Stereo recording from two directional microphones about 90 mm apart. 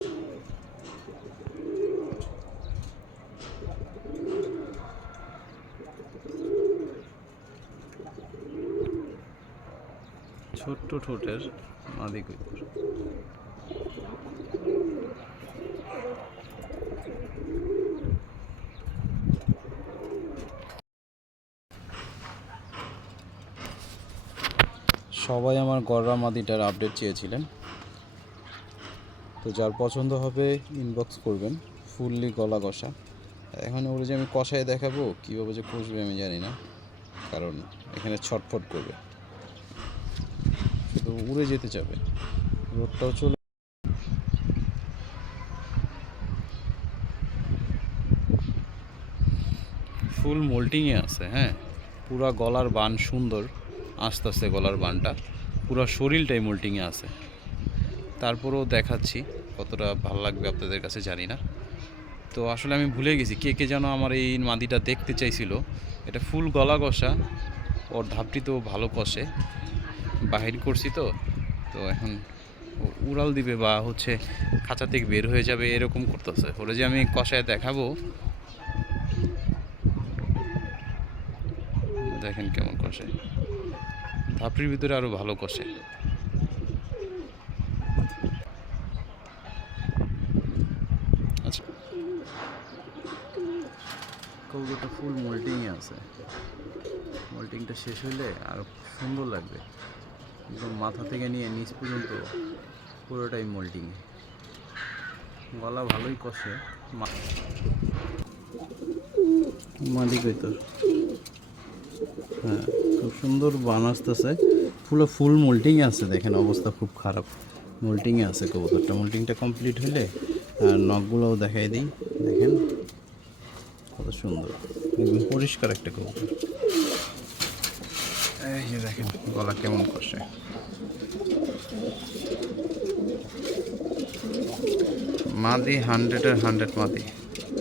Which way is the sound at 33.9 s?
90° left.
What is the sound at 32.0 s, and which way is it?
Speech, 65° left (ahead or behind).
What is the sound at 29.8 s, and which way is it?
Speech, 65° left (ahead or behind).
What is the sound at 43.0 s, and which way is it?
Speech, 90° left.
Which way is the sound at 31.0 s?
45° left (ahead or behind).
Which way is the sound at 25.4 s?
65° left (ahead or behind).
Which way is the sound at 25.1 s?
60° left (ahead or behind).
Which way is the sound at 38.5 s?
90° left.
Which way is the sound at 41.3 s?
90° left.